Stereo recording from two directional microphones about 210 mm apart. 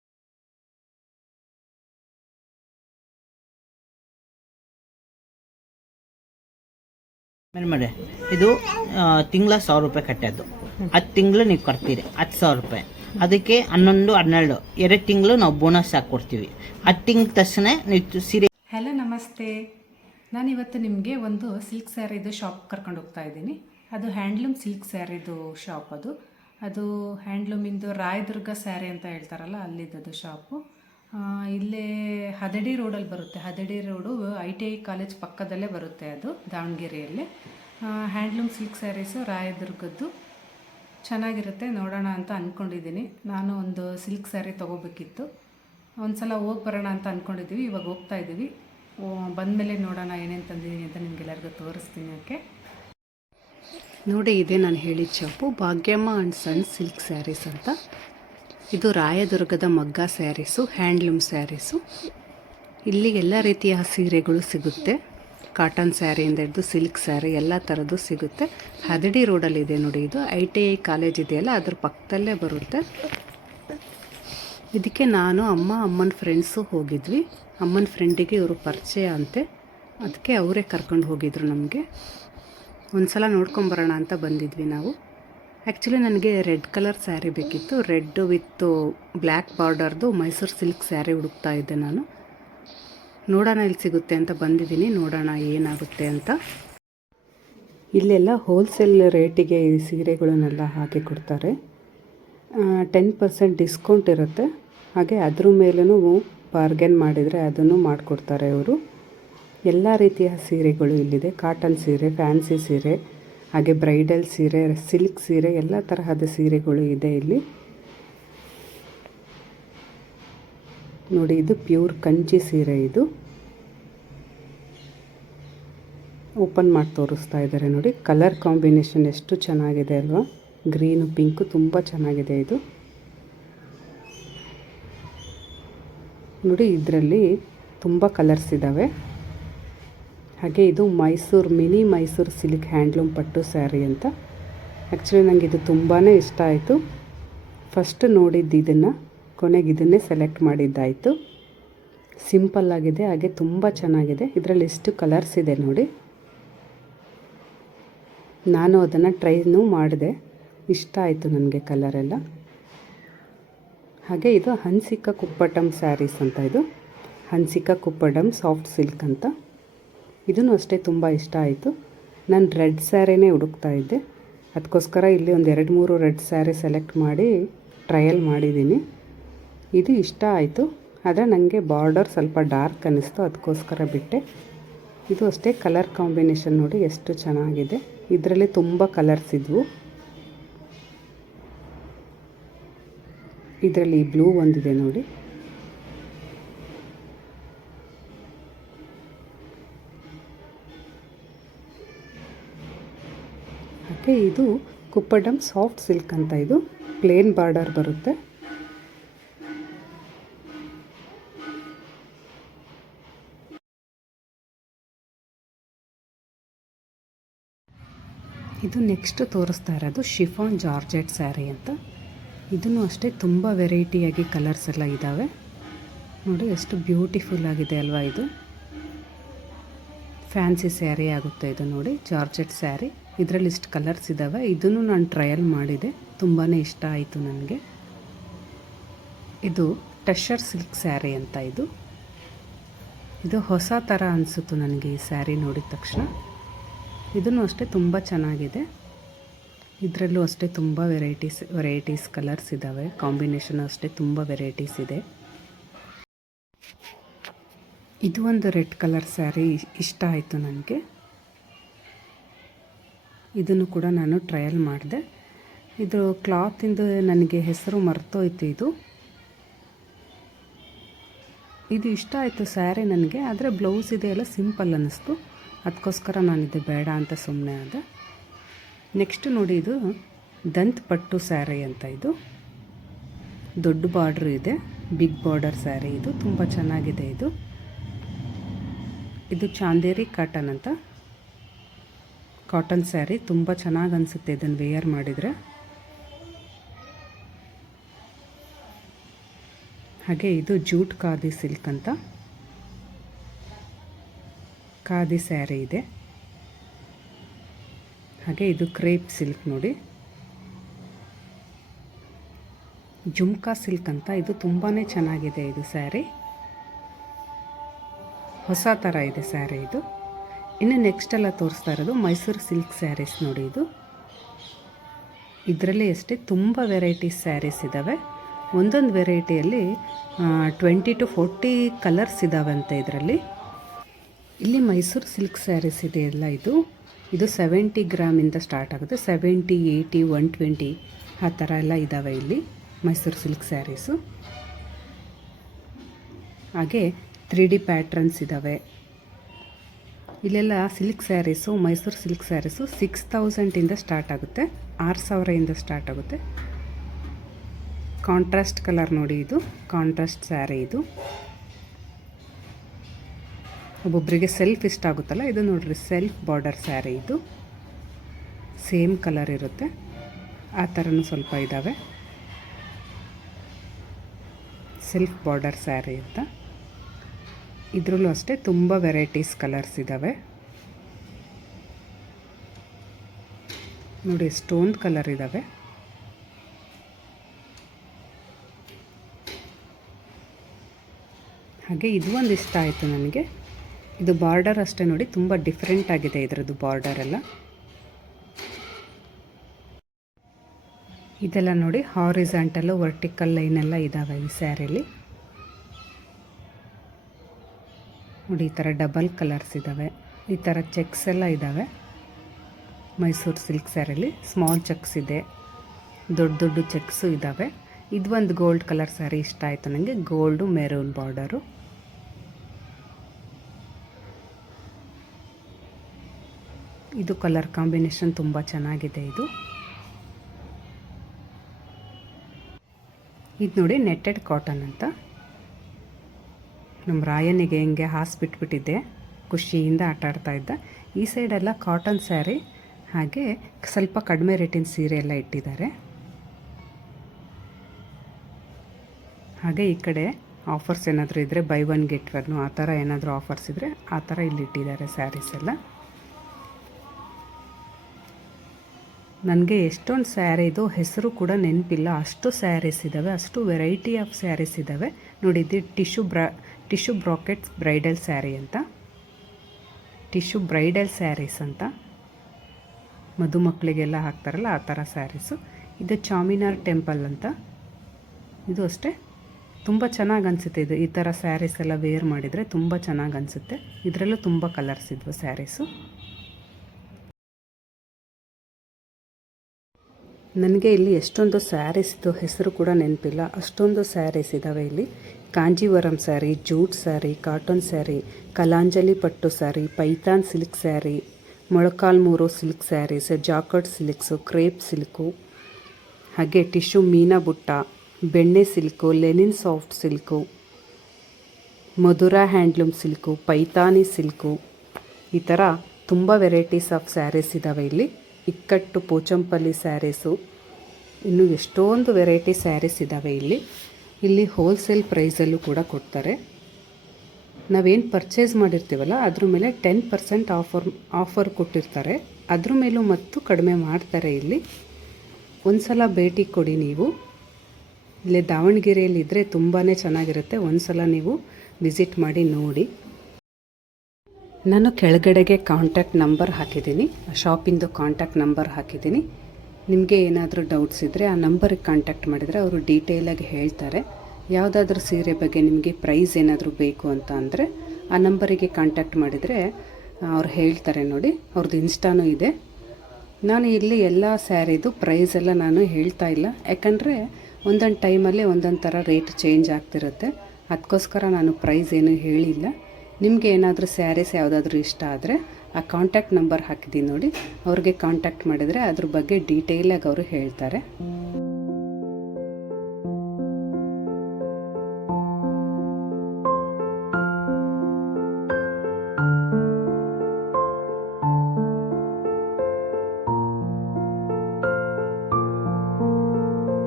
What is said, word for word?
ಮೇಲ್ಮಡೆ ಇದು ತಿಂಗಳ ಸಾವಿರ ರೂಪಾಯಿ ಕಟ್ಟೋದು. ಹತ್ತು ತಿಂಗಳು ನೀವು ಕಟ್ತೀರಿ ಹತ್ತು ಸಾವಿರ ರೂಪಾಯಿ, ಅದಕ್ಕೆ ಹನ್ನೊಂದು ಹನ್ನೆರಡು ಎರಡು ತಿಂಗಳು ನಾವು ಬೋನಸ್ ಹಾಕಿ ಕೊಡ್ತೀವಿ. ಹತ್ತು ತಿಂಗಳ ತಕ್ಷಣ ನೀವು ಸೀರೆ. ಹಲೋ ನಮಸ್ತೆ, ನಾನಿವತ್ತು ನಿಮಗೆ ಒಂದು ಸಿಲ್ಕ್ ಸ್ಯಾರಿದು ಶಾಪ್ ಕರ್ಕೊಂಡು ಹೋಗ್ತಾ ಇದ್ದೀನಿ. ಅದು ಹ್ಯಾಂಡ್ಲೂಮ್ ಸಿಲ್ಕ್ ಸ್ಯಾರಿದು ಶಾಪ್. ಅದು ಅದು ಹ್ಯಾಂಡ್ಲೂಮಿಂದು ರಾಯದುರ್ಗ ಸ್ಯಾರಿ ಅಂತ ಹೇಳ್ತಾರಲ್ಲ, ಅಲ್ಲಿದ್ದದು ಶಾಪು. ಇಲ್ಲೇ ಹದಡಿ ರೋಡಲ್ಲಿ ಬರುತ್ತೆ. ಹದಡಿ road I T I college ಪಕ್ಕದಲ್ಲೇ ಬರುತ್ತೆ, ಅದು ದಾವಣಗೆರೆಯಲ್ಲಿ. ಹ್ಯಾಂಡ್ಲೂಮ್ ಸಿಲ್ಕ್ ಸ್ಯಾರೀಸು ರಾಯದುರ್ಗದ್ದು ಚೆನ್ನಾಗಿರುತ್ತೆ, ನೋಡೋಣ ಅಂತ ಅಂದ್ಕೊಂಡಿದ್ದೀನಿ. ನಾನು ಒಂದು ಸಿಲ್ಕ್ ಸ್ಯಾರಿ ತೊಗೋಬೇಕಿತ್ತು, ಒಂದು ಸಲ ಹೋಗಿ ಬರೋಣ ಅಂತ ಅಂದ್ಕೊಂಡಿದ್ದೀವಿ. ಇವಾಗ ಹೋಗ್ತಾ ಇದ್ದೀವಿ, ಬಂದಮೇಲೆ ನೋಡೋಣ ಏನೇನು ತಂದಿದ್ದೀನಿ ಅಂತ ನಿಮಗೆಲ್ಲರಿಗೂ ತೋರಿಸ್ತೀನಿ. ಓಕೆ ನೋಡಿ, ಇದೇ ನಾನು ಹೇಳಿದ shop Bhagyamma and sun silk saris ಅಂತ. ಇದು ರಾಯದುರ್ಗದ ಮಗ್ಗ ಸ್ಯಾರೀಸು, ಹ್ಯಾಂಡ್ಲೂಮ್ ಸ್ಯಾರೀಸು. ಇಲ್ಲಿ ಎಲ್ಲ ರೀತಿಯ ಸೀರೆಗಳು ಸಿಗುತ್ತೆ, ಕಾಟನ್ ಸ್ಯಾರಿಯಿಂದ ಹಿಡಿದು ಸಿಲ್ಕ್ ಸ್ಯಾರಿ ಎಲ್ಲ ಥರದ್ದು ಸಿಗುತ್ತೆ. ಹದಡಿ ರೋಡಲ್ಲಿದೆ ನೋಡಿ, ಇದು ಐ ಟಿ ಐ ಕಾಲೇಜ್ ಇದೆಯಲ್ಲ ಅದ್ರ ಪಕ್ಕದಲ್ಲೇ ಬರುತ್ತೆ. ಇದಕ್ಕೆ ನಾನು ಅಮ್ಮ ಅಮ್ಮನ ಫ್ರೆಂಡ್ಸು ಹೋಗಿದ್ವಿ. ಅಮ್ಮನ ಫ್ರೆಂಡಿಗೆ ಇವರು ಪರಿಚಯ ಅಂತೆ, ಅದಕ್ಕೆ ಅವರೇ ಕರ್ಕೊಂಡು ಹೋಗಿದ್ರು ನಮಗೆ. ಒಂದು ಸಲ ನೋಡ್ಕೊಂಬರೋಣ ಅಂತ ಬಂದಿದ್ವಿ ನಾವು. ಆ್ಯಕ್ಚುಲಿ ನನಗೆ ರೆಡ್ ಕಲರ್ ಸ್ಯಾರಿ ಬೇಕಿತ್ತು, red with black ಬಾರ್ಡರ್ದು Mysuru silk sari ಹುಡುಕ್ತಾ ಇದ್ದೆ ನಾನು. ನೋಡೋಣ ಇಲ್ಲಿ ಸಿಗುತ್ತೆ ಅಂತ ಬಂದಿದ್ದೀನಿ, ನೋಡೋಣ ಏನಾಗುತ್ತೆ ಅಂತ. ಇಲ್ಲೆಲ್ಲ ಹೋಲ್ಸೇಲ್ ರೇಟಿಗೆ ಈ ಸೀರೆಗಳನ್ನೆಲ್ಲ ಹಾಕಿ ಕೊಡ್ತಾರೆ. ಟೆನ್ ಪರ್ಸೆಂಟ್ ಡಿಸ್ಕೌಂಟ್ ಇರುತ್ತೆ, ಹಾಗೆ ಅದ್ರ ಮೇಲೂ ಬಾರ್ಗೇನ್ ಮಾಡಿದರೆ ಅದನ್ನು ಮಾಡಿಕೊಡ್ತಾರೆ ಇವರು. ಎಲ್ಲ ರೀತಿಯ ಸೀರೆಗಳು ಇಲ್ಲಿದೆ, ಕಾಟನ್ ಸೀರೆ, ಫ್ಯಾನ್ಸಿ ಸೀರೆ, ಹಾಗೆ ಬ್ರೈಡಲ್ ಸೀರೆ, ಸಿಲ್ಕ್ ಸೀರೆ, ಎಲ್ಲ ತರಹದ ಸೀರೆಗಳು ಇದೆ ಇಲ್ಲಿ ನೋಡಿ. ಇದು ಪ್ಯೂರ್ ಕಂಚಿ ಸೀರೆ, ಇದು ಓಪನ್ ಮಾಡಿ ತೋರಿಸ್ತಾ ಇದ್ದಾರೆ ನೋಡಿ. ಕಲರ್ ಕಾಂಬಿನೇಷನ್ ಎಷ್ಟು ಚೆನ್ನಾಗಿದೆ ಅಲ್ವಾ, ಗ್ರೀನು ಪಿಂಕು ತುಂಬ ಚೆನ್ನಾಗಿದೆ ಇದು ನೋಡಿ. ಇದರಲ್ಲಿ ತುಂಬ ಕಲರ್ಸ್ ಇದ್ದಾವೆ. ಹಾಗೆ ಇದು Mysuru mini Mysuru silk handloom ಪಟ್ಟು ಸ್ಯಾರಿ ಅಂತ. ಆ್ಯಕ್ಚುಲಿ ನನಗೆ ಇದು ತುಂಬಾ ಇಷ್ಟ ಆಯಿತು. ಫಸ್ಟ್ ನೋಡಿದ್ದು ಇದನ್ನು, ಕೊನೆಗೆ ಇದನ್ನೇ ಸೆಲೆಕ್ಟ್ ಮಾಡಿದ್ದಾಯಿತು. ಸಿಂಪಲ್ಲಾಗಿದೆ, ಹಾಗೆ ತುಂಬ ಚೆನ್ನಾಗಿದೆ. ಇದರಲ್ಲಿ ಎಷ್ಟು ಕಲರ್ಸ್ ಇದೆ ನೋಡಿ. ನಾನು ಅದನ್ನು ಟ್ರೈನೂ ಮಾಡಿದೆ, ಇಷ್ಟ ಆಯಿತು ನನಗೆ ಕಲರೆಲ್ಲ. ಹಾಗೆ ಇದು ಹನ್ಸಿಕಾ ಕುಪ್ಪಟಮ್ ಸ್ಯಾರೀಸ್ ಅಂತ. ಇದು ಹನ್ಸಿಕಾ ಕುಪ್ಪಟಮ್ ಸಾಫ್ಟ್ ಸಿಲ್ಕ್ ಅಂತ. ಇದೂ ಅಷ್ಟೇ ತುಂಬ ಇಷ್ಟ ಆಯಿತು. ನಾನು ರೆಡ್ ಸ್ಯಾರಿನೇ ಹುಡುಕ್ತಾ ಇದ್ದೆ, ಅದಕ್ಕೋಸ್ಕರ ಇಲ್ಲಿ ಒಂದು ಎರಡು ಮೂರು ರೆಡ್ ಸ್ಯಾರಿ ಸೆಲೆಕ್ಟ್ ಮಾಡಿ ಟ್ರಯಲ್ ಮಾಡಿದ್ದೀನಿ. ಇದು ಇಷ್ಟ ಆಯಿತು, ಆದರೆ ನನಗೆ ಬಾರ್ಡರ್ ಸ್ವಲ್ಪ ಡಾರ್ಕ್ ಅನ್ನಿಸ್ತು, ಅದಕ್ಕೋಸ್ಕರ ಬಿಟ್ಟೆ. ಇದು ಅಷ್ಟೇ ಕಲರ್ ಕಾಂಬಿನೇಷನ್ ನೋಡಿ ಎಷ್ಟು ಚೆನ್ನಾಗಿದೆ. ಇದರಲ್ಲಿ ತುಂಬ ಕಲರ್ಸ್ ಇದ್ವು. ಇದರಲ್ಲಿ ಬ್ಲೂ ಒಂದಿದೆ ನೋಡಿ. ಹಾಗೆ ಇದು ಕುಪ್ಪಟಮ್ ಸಾಫ್ಟ್ ಸಿಲ್ಕ್ ಅಂತ. ಇದು ಪ್ಲೇನ್ ಬಾರ್ಡರ್ ಬರುತ್ತೆ. ಇದು ನೆಕ್ಸ್ಟ್ ತೋರಿಸ್ತಾ ಇರೋದು ಶಿಫಾನ್ ಜಾರ್ಜೆಟ್ ಸ್ಯಾರಿ ಅಂತ. ಇದನ್ನು ಅಷ್ಟೇ ತುಂಬ ವೆರೈಟಿಯಾಗಿ ಕಲರ್ಸ್ ಎಲ್ಲ ಇದ್ದಾವೆ ನೋಡಿ. ಎಷ್ಟು ಬ್ಯೂಟಿಫುಲ್ ಆಗಿದೆ ಅಲ್ವಾ. ಇದು ಫ್ಯಾನ್ಸಿ ಸ್ಯಾರಿ ಆಗುತ್ತೆ ಇದು ನೋಡಿ, ಜಾರ್ಜೆಟ್ ಸ್ಯಾರಿ. ಇದರಲ್ಲಿ ಇಷ್ಟು ಕಲರ್ಸ್ ಇದ್ದಾವೆ. ಇದನ್ನು ನಾನು ಟ್ರಯಲ್ ಮಾಡಿದೆ, ತುಂಬಾ ಇಷ್ಟ ಆಯಿತು ನನಗೆ. ಇದು ಟಶರ್ ಸಿಲ್ಕ್ ಸ್ಯಾರಿ ಅಂತ. ಇದು ಇದು ಹೊಸ ಥರ ಅನಿಸುತ್ತು ನನಗೆ ಈ ಸ್ಯಾರಿ ನೋಡಿದ ತಕ್ಷಣ. ಇದನ್ನು ಅಷ್ಟೇ ತುಂಬ ಚೆನ್ನಾಗಿದೆ. ಇದರಲ್ಲೂ ಅಷ್ಟೇ ತುಂಬ ವೆರೈಟೀಸ್ ವೆರೈಟೀಸ್ ಕಲರ್ಸ್ ಇದ್ದಾವೆ, ಕಾಂಬಿನೇಷನ್ ಅಷ್ಟೇ ತುಂಬ ವೆರೈಟೀಸ್ ಇದೆ. ಇದು ಒಂದು ರೆಡ್ ಕಲರ್ ಸ್ಯಾರಿ ಇಷ್ಟ ಆಯಿತು ನನಗೆ. ಇದನ್ನು ಕೂಡ ನಾನು ಟ್ರಯಲ್ ಮಾಡಿದೆ. ಇದು ಕ್ಲಾತಿಂದು ನನಗೆ ಹೆಸರು ಮರ್ತೋಯ್ತು. ಇದು ಇದು ಇಷ್ಟ ಆಯಿತು ಸ್ಯಾರಿ ನನಗೆ, ಆದರೆ ಬ್ಲೌಸ್ ಇದೆಯಲ್ಲ ಸಿಂಪಲ್ ಅನ್ನಿಸ್ತು, ಅದಕ್ಕೋಸ್ಕರ ನಾನಿದು ಬೇಡ ಅಂತ ಸುಮ್ಮನೆ ಆದೆ. ನೆಕ್ಸ್ಟ್ ನೋಡಿ, ಇದು ದಂತ್ ಪಟ್ಟು ಸ್ಯಾರಿ ಅಂತ. ಇದು ದೊಡ್ಡ ಬಾರ್ಡ್ರ್ ಇದೆ, ಬಿಗ್ ಬಾರ್ಡರ್ ಸ್ಯಾರಿ. ಇದು ತುಂಬ ಚೆನ್ನಾಗಿದೆ. ಇದು ಇದು ಚಾಂದೇರಿ ಕಾಟನ್ ಅಂತ, ಕಾಟನ್ ಸ್ಯಾರಿ. ತುಂಬ ಚೆನ್ನಾಗಿ ಅನಿಸುತ್ತೆ ಇದನ್ನು ವೇಯರ್ ಮಾಡಿದರೆ. ಹಾಗೆ ಇದು ಜೂಟ್ ಖಾದಿ ಸಿಲ್ಕ್ ಅಂತ ಖಾದಿ ಸ್ಯಾರಿ ಇದೆ. ಹಾಗೆ ಇದು ಕ್ರೇಪ್ ಸಿಲ್ಕ್ ನೋಡಿ. ಜುಮ್ಕಾ ಸಿಲ್ಕ್ ಅಂತ ಇದು ತುಂಬಾ ಚೆನ್ನಾಗಿದೆ. ಇದು ಸ್ಯಾರಿ ಹೊಸ ಥರ ಇದೆ ಸ್ಯಾರಿ ಇದು. ಇನ್ನು ನೆಕ್ಸ್ಟ್ ಎಲ್ಲ ತೋರಿಸ್ತಾ ಇರೋದು ಮೈಸೂರು ಸಿಲ್ಕ್ ಸ್ಯಾರೀಸ್ ನೋಡಿ. ಇದು ಇದರಲ್ಲಿ ಅಷ್ಟೇ ತುಂಬ ವೆರೈಟೀಸ್ ಸ್ಯಾರೀಸ್ ಇದ್ದಾವೆ. ಒಂದೊಂದು ವೆರೈಟಿಯಲ್ಲಿ ಟ್ವೆಂಟಿ ಟು ಫೋರ್ಟಿ ಕಲರ್ಸ್ ಇದ್ದಾವೆ ಅಂತ ಇದರಲ್ಲಿ. ಇಲ್ಲಿ ಮೈಸೂರು ಸಿಲ್ಕ್ ಸ್ಯಾರೀಸ್ ಇದೆ ಎಲ್ಲ. ಇದು ಇದು ಸೆವೆಂಟಿ ಗ್ರಾಮಿಂದ ಸ್ಟಾರ್ಟ್ ಆಗುತ್ತೆ. ಸೆವೆಂಟಿ ಏಯ್ಟಿ ಒನ್ ಟ್ವೆಂಟಿ ಆ ಥರ ಎಲ್ಲ ಇದ್ದಾವೆ ಇಲ್ಲಿ ಮೈಸೂರು ಸಿಲ್ಕ್ ಸ್ಯಾರೀಸು. ಹಾಗೆ ತ್ರೀ ಡಿ ಪ್ಯಾಟ್ರನ್ಸ್ ಇದ್ದಾವೆ ಇಲ್ಲೆಲ್ಲ. Silk saris Mysuru silk saris six ತೌಸಂಡಿಂದ start ಆಗುತ್ತೆ, ಆರು ಸಾವಿರದಿಂದ ಸ್ಟಾರ್ಟ್ ಆಗುತ್ತೆ. ಕಾಂಟ್ರಾಸ್ಟ್ ಕಲರ್ ನೋಡಿ. ಇದು ಕಾಂಟ್ರಾಸ್ಟ್ ಸ್ಯಾರಿ. ಇದು ಒಬ್ಬೊಬ್ಬರಿಗೆ ಸೆಲ್ಫ್ ಇಷ್ಟ ಆಗುತ್ತಲ್ಲ, ಇದು ನೋಡಿರಿ ಸೆಲ್ಫ್ ಬಾರ್ಡರ್ ಸ್ಯಾರಿ. ಇದು ಸೇಮ್ ಕಲರ್ ಇರುತ್ತೆ, ಆ ಥರನೂ ಸ್ವಲ್ಪ ಇದ್ದಾವೆ. ಸೆಲ್ಫ್ ಬಾರ್ಡರ್ ಸ್ಯಾರಿ ಅಂತ. ಇದರಲ್ಲೂ ಅಷ್ಟೇ ತುಂಬ ವೆರೈಟೀಸ್ ಕಲರ್ಸ್ ಇದ್ದಾವೆ ನೋಡಿ. ಎಷ್ಟೊಂದು ಕಲರ್ ಇದ್ದಾವೆ. ಹಾಗೆ ಇದು ಒಂದು ಇಷ್ಟ ಆಯಿತು ನನಗೆ. ಇದು ಬಾರ್ಡರ್ ಅಷ್ಟೇ ನೋಡಿ, ತುಂಬ ಡಿಫ್ರೆಂಟ್ ಆಗಿದೆ ಇದರದ್ದು ಬಾರ್ಡರ್ ಎಲ್ಲ. ಇದೆಲ್ಲ ನೋಡಿ ಹಾರಿಜಾಂಟಲ್ಲು ವರ್ಟಿಕಲ್ ಲೈನೆಲ್ಲ ಇದ್ದಾವೆ ಈ ಸ್ಯಾರಿಲಿ ನೋಡಿ. ಈ ಥರ ಡಬಲ್ ಕಲರ್ಸ್ ಇದ್ದಾವೆ, ಈ ಥರ ಚೆಕ್ಸ್ ಎಲ್ಲ ಇದ್ದಾವೆ ಮೈಸೂರು ಸಿಲ್ಕ್ ಸ್ಯಾರಿಲಿ. ಸ್ಮಾಲ್ ಚೆಕ್ಸ್ ಇದೆ, ದೊಡ್ಡ ದೊಡ್ಡ ಚೆಕ್ಸು ಇದ್ದಾವೆ. ಇದು ಒಂದು ಗೋಲ್ಡ್ ಕಲರ್ ಸ್ಯಾರಿ ಇಷ್ಟ ಆಯಿತು ನನಗೆ. Gold maroon border. ಇದು ಕಲರ್ ಕಾಂಬಿನೇಷನ್ ತುಂಬ ಚೆನ್ನಾಗಿದೆ. ಇದು ಇದು ನೋಡಿ ನೆಟ್ಟೆಡ್ ಕಾಟನ್ ಅಂತ. ನಮ್ಮ ರಾಯನಿಗೆ ಹಿಂಗೆ ಹಾಸ್ಬಿಟ್ಬಿಟ್ಟಿದ್ದೆ, ಖುಷಿಯಿಂದ ಆಟ ಆಡ್ತಾ ಇದ್ದ. ಈ ಸೈಡೆಲ್ಲ ಕಾಟನ್ ಸ್ಯಾರಿ, ಹಾಗೆ ಸ್ವಲ್ಪ ಕಡಿಮೆ ರೇಟಿನ ಸೀರೆ ಎಲ್ಲ ಇಟ್ಟಿದ್ದಾರೆ. ಹಾಗೆ ಈ ಕಡೆ ಆಫರ್ಸ್ ಏನಾದರೂ ಇದ್ದರೆ ಬೈ ಒನ್ ಗೆಟ್ ಒನ್ ಆ ಥರ ಏನಾದರೂ ಆಫರ್ಸ್ ಇದ್ದರೆ ಆ ಥರ ಇಲ್ಲಿ ಇಟ್ಟಿದ್ದಾರೆ ಸ್ಯಾರೀಸ್ ಎಲ್ಲ. ನನಗೆ ಎಷ್ಟೊಂದು ಸ್ಯಾರಿದು ಹೆಸರು ಕೂಡ ನೆನಪಿಲ್ಲ, ಅಷ್ಟು ಸ್ಯಾರೀಸ್ ಇದ್ದಾವೆ, ಅಷ್ಟು ವೆರೈಟಿ ಆಫ್ ಸ್ಯಾರೀಸ್ ಇದ್ದಾವೆ ನೋಡಿ. ಇದು ಟಿಶ್ಯೂ ಬ್ರಾ ಟಿಶ್ಯೂ ಬ್ರಾಕೆಟ್ಸ್ ಬ್ರೈಡಲ್ ಸ್ಯಾರಿ ಅಂತ. ಟಿಶ್ಯೂ ಬ್ರೈಡಲ್ ಸ್ಯಾರೀಸ್ ಅಂತ ಮದುಮಕ್ಕಳಿಗೆಲ್ಲ ಹಾಕ್ತಾರಲ್ಲ ಆ ಥರ ಸ್ಯಾರೀಸು. ಇದು ಚಾಮಿನಾರ್ ಟೆಂಪಲ್ ಅಂತ. ಇದು ಅಷ್ಟೇ ತುಂಬ ಚೆನ್ನಾಗಿ ಅನಿಸುತ್ತೆ. ಇದು ಈ ಥರ ಸ್ಯಾರೀಸ್ ಎಲ್ಲ ವೇರ್ ಮಾಡಿದರೆ ತುಂಬ ಚೆನ್ನಾಗಿ ಅನಿಸುತ್ತೆ. ಇದರಲ್ಲೂ ತುಂಬ ಕಲರ್ಸ್ ಇದ್ವು ಸ್ಯಾರೀಸು. ನನಗೆ ಇಲ್ಲಿ ಎಷ್ಟೊಂದು ಸ್ಯಾರೀಸ್ದು ಹೆಸರು ಕೂಡ ನೆನಪಿಲ್ಲ, ಅಷ್ಟೊಂದು ಸ್ಯಾರೀಸ್ ಇದ್ದಾವೆ ಇಲ್ಲಿ. ಕಾಂಜೀವರಂ ಸ್ಯಾರಿ, ಜೂಟ್ ಸ್ಯಾರಿ, ಕಾಟನ್ ಸ್ಯಾರಿ, ಕಲಾಂಜಲಿ ಪಟ್ಟು sari, ಪೈತಾನ್ silk sari, Molakalmuru silk saris, ಜಾಕಟ್ silks, crepe silk, ಹಾಗೆ ಟಿಶ್ಯೂ ಮೀನಾ ಬುಟ್ಟ, ಬೆಣ್ಣೆ silk, Lenin soft silk, Madhura handloom silk, Paithani silk, ಈ ಥರ ತುಂಬ ವೆರೈಟೀಸ್ ಆಫ್ ಸ್ಯಾರೀಸ್ ಇದ್ದಾವೆ ಇಲ್ಲಿ. ಇಕ್ಕಟ್ಟು ಪೋಚಂಪಲ್ಲಿ ಸ್ಯಾರೀಸು, ಇನ್ನೂ ಎಷ್ಟೊಂದು ವೆರೈಟಿ ಸ್ಯಾರೀಸ್ ಇದ್ದಾವೆ ಇಲ್ಲಿ. ಇಲ್ಲಿ ಹೋಲ್ಸೇಲ್ ಪ್ರೈಸಲ್ಲೂ ಕೂಡ ಕೊಡ್ತಾರೆ. ನಾವೇನು ಪರ್ಚೇಸ್ ಮಾಡಿರ್ತೀವಲ್ಲ ಅದ್ರ ಮೇಲೆ ಟೆನ್ ಪರ್ಸೆಂಟ್ ಆಫರ್ ಆಫರ್ ಕೊಟ್ಟಿರ್ತಾರೆ. ಅದ್ರ ಮೇಲೂ ಮತ್ತು ಕಡಿಮೆ ಮಾಡ್ತಾರೆ ಇಲ್ಲಿ. ಒಂದು ಸಲ ಭೇಟಿ ಕೊಡಿ ನೀವು. ಇಲ್ಲೇ ದಾವಣಗೆರೆಯಲ್ಲಿ ಇದ್ದರೆ ತುಂಬಾ ಚೆನ್ನಾಗಿರುತ್ತೆ. ಒಂದು ಸಲ ನೀವು ವಿಸಿಟ್ ಮಾಡಿ ನೋಡಿ. ನಾನು ಕೆಳಗಡೆಗೆ ಕಾಂಟ್ಯಾಕ್ಟ್ ನಂಬರ್ ಹಾಕಿದ್ದೀನಿ, ಶಾಪಿಂದು ಕಾಂಟ್ಯಾಕ್ಟ್ ನಂಬರ್ ಹಾಕಿದ್ದೀನಿ. ನಿಮಗೆ ಏನಾದರೂ ಡೌಟ್ಸ್ ಇದ್ದರೆ ಆ ನಂಬರಿಗೆ ಕಾಂಟ್ಯಾಕ್ಟ್ ಮಾಡಿದರೆ ಅವರು ಡೀಟೇಲಾಗಿ ಹೇಳ್ತಾರೆ. ಯಾವುದಾದ್ರೂ ಸೀರೆ ಬಗ್ಗೆ ನಿಮಗೆ ಪ್ರೈಸ್ ಏನಾದರೂ ಬೇಕು ಅಂತ ಅಂದರೆ ಆ ನಂಬರಿಗೆ ಕಾಂಟ್ಯಾಕ್ಟ್ ಮಾಡಿದರೆ ಅವ್ರು ಹೇಳ್ತಾರೆ ನೋಡಿ. ಅವ್ರದ್ದು ಇನ್ಸ್ಟಾನೂ ಇದೆ. ನಾನು ಇಲ್ಲಿ ಎಲ್ಲ ಸ್ಯಾರಿದು ಪ್ರೈಸ್ ಎಲ್ಲ ನಾನು ಹೇಳ್ತಾ ಇಲ್ಲ, ಯಾಕಂದರೆ ಒಂದೊಂದು ಟೈಮಲ್ಲಿ ಒಂದೊಂದು ಥರ ರೇಟ್ ಚೇಂಜ್ ಆಗ್ತಿರುತ್ತೆ. ಅದಕ್ಕೋಸ್ಕರ ನಾನು ಪ್ರೈಸ್ ಏನೂ ಹೇಳಿಲ್ಲ. ನಿಮಗೆ ಏನಾದರೂ ಸ್ಯಾರೀಸ್ ಯಾವುದಾದ್ರೂ ಇಷ್ಟ ಆದರೆ ಆ ಕಾಂಟ್ಯಾಕ್ಟ್ ನಂಬರ್ ಹಾಕಿದ್ದೀನಿ ನೋಡಿ, ಅವ್ರಿಗೆ ಕಾಂಟ್ಯಾಕ್ಟ್ ಮಾಡಿದರೆ ಅದ್ರ ಬಗ್ಗೆ ಡೀಟೇಲಾಗಿ ಅವರು ಹೇಳ್ತಾರೆ.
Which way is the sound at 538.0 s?
15° right (ahead or behind).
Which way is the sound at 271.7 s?
10° right (ahead or behind).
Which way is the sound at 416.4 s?
10° right (ahead or behind).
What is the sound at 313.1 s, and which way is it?
Speech, 10° right (ahead or behind).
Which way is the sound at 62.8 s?
15° right (ahead or behind).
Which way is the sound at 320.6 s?
10° right (ahead or behind).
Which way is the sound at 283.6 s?
15° right (ahead or behind).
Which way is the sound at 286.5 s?
10° right (ahead or behind).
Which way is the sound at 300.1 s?
10° right (ahead or behind).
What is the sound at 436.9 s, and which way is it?
Speech, 10° right (ahead or behind).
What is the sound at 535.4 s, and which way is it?
Speech, 15° right (ahead or behind).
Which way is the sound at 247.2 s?
10° right (ahead or behind).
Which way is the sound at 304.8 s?
10° right (ahead or behind).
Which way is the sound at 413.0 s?
10° right (ahead or behind).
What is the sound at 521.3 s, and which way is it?
Speech, 10° right (ahead or behind).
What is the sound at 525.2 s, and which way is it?
Speech, 20° right (ahead or behind).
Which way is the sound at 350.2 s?
15° right (ahead or behind).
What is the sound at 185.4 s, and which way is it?
A woman's voice, 5° right (ahead or behind).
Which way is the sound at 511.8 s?
10° right (ahead or behind).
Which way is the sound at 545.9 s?
20° right (ahead or behind).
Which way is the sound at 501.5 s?
5° right (ahead or behind).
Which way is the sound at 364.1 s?
15° right (ahead or behind).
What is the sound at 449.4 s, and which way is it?
Speech, 10° right (ahead or behind).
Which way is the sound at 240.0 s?
15° right (ahead or behind).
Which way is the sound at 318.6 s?
10° right (ahead or behind).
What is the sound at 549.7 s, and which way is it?
A woman's voice, 20° right (ahead or behind).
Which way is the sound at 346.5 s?
15° right (ahead or behind).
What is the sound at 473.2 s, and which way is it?
Speech, 10° right (ahead or behind).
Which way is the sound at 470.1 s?
10° right (ahead or behind).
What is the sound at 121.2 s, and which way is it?
A woman's voice, 10° right (ahead or behind).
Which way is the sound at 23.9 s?
Centre (ahead or behind).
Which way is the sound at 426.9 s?
10° right (ahead or behind).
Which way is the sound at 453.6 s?
10° right (ahead or behind).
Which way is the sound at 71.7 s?
15° right (ahead or behind).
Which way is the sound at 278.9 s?
10° right (ahead or behind).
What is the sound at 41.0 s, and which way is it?
Speech, centre (ahead or behind).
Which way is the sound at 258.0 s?
20° right (ahead or behind).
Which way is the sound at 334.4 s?
20° right (ahead or behind).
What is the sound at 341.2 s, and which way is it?
A woman's voice, 20° right (ahead or behind).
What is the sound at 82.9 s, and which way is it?
Speech, 10° right (ahead or behind).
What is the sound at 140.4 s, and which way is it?
A woman's voice, 5° right (ahead or behind).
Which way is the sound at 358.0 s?
15° right (ahead or behind).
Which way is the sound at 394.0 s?
10° right (ahead or behind).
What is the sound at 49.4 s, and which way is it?
A woman's voice, centre (ahead or behind).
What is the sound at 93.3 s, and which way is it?
Speech, 15° right (ahead or behind).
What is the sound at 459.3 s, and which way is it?
Speech, 10° right (ahead or behind).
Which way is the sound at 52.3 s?
Centre (ahead or behind).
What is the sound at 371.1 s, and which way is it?
Speech, 15° right (ahead or behind).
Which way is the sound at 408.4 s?
10° right (ahead or behind).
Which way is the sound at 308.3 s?
10° right (ahead or behind).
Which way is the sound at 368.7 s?
10° right (ahead or behind).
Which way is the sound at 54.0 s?
15° right (ahead or behind).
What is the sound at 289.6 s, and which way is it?
Speech, 10° right (ahead or behind).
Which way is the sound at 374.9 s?
10° right (ahead or behind).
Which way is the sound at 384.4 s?
10° right (ahead or behind).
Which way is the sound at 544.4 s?
35° right (ahead or behind).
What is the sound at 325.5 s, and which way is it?
Speech, 10° right (ahead or behind).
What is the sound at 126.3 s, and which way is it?
A woman's voice, centre (ahead or behind).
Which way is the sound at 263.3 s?
10° right (ahead or behind).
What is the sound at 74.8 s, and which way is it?
Speech, 15° right (ahead or behind).